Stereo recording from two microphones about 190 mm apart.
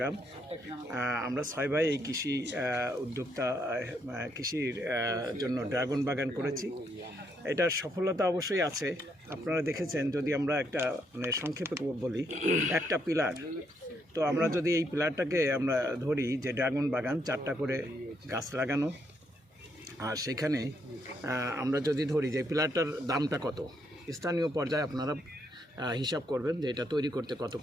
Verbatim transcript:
আমরা ছয় ভাই এই কৃষি উদ্যোক্তা কৃষির জন্য ড্রাগন বাগান করেছি। এটার সফলতা অবশ্যই আছে। আপনারা দেখেছেন, যদি আমরা একটা মানে সংক্ষেপে বলি, একটা পিলার, তো আমরা যদি এই পিলারটাকে আমরা ধরি যে ড্রাগন বাগান, চারটা করে গাছ লাগানো, আর সেখানে আমরা যদি ধরি যে পিলারটার দামটা কত, স্থানীয় পর্যায়ে আপনারা হিসাব করবেন যে এটা তৈরি করতে কত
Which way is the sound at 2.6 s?
15° right (ahead or behind).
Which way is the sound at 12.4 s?
40° right (ahead or behind).